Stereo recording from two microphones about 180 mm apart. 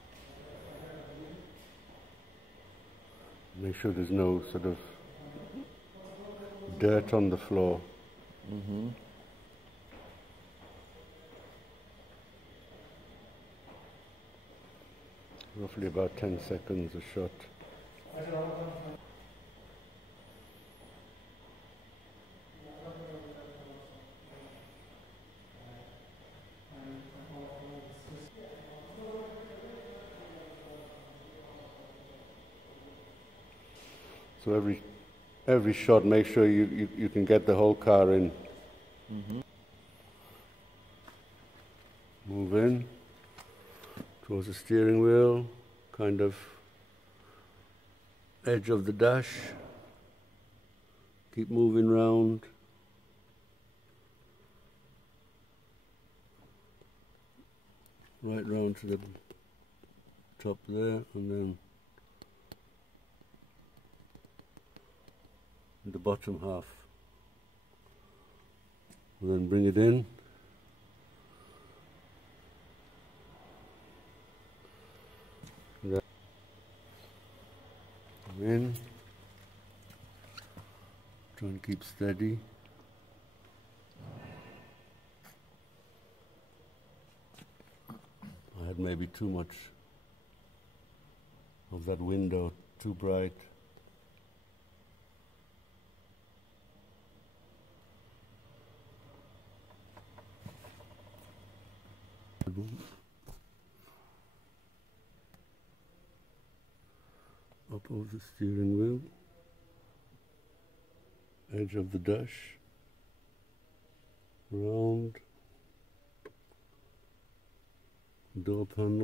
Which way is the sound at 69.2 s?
25° right (ahead or behind).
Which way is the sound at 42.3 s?
5° left (ahead or behind).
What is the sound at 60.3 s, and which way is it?
Speech, 65° left (ahead or behind).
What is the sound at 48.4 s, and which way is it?
Speech, 5° right (ahead or behind).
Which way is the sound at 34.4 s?
5° left (ahead or behind).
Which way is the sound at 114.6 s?
15° left (ahead or behind).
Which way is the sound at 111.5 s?
Centre (ahead or behind).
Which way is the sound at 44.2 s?
Centre (ahead or behind).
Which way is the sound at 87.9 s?
25° left (ahead or behind).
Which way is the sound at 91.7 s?
50° left (ahead or behind).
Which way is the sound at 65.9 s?
10° right (ahead or behind).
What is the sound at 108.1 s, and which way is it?
Speech, 15° right (ahead or behind).